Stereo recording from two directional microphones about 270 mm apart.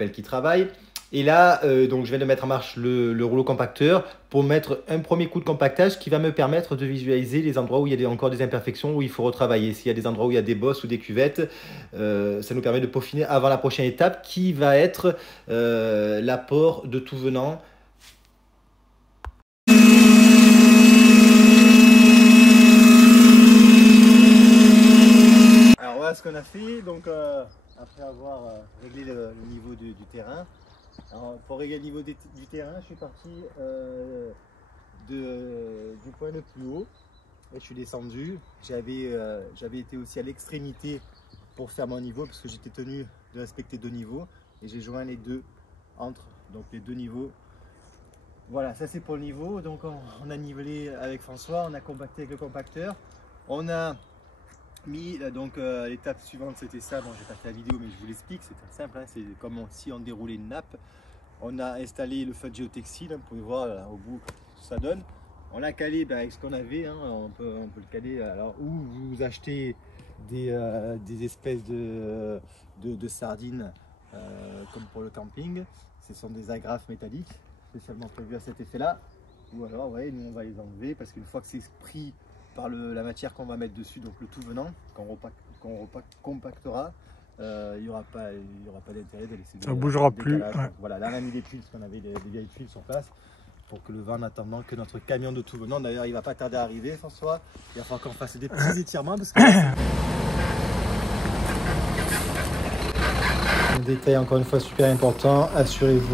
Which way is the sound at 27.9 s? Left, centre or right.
Centre.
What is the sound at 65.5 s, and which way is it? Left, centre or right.
Speech, left.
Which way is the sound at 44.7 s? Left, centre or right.
Centre.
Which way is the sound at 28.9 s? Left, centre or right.
Centre.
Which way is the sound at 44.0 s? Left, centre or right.
Left.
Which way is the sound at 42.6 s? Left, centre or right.
Centre.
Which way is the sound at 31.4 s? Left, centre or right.
Centre.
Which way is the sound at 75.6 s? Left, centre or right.
Left.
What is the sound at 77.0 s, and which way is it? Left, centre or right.
Speech, left.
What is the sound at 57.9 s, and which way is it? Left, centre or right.
Speech, left.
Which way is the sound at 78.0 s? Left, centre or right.
Centre.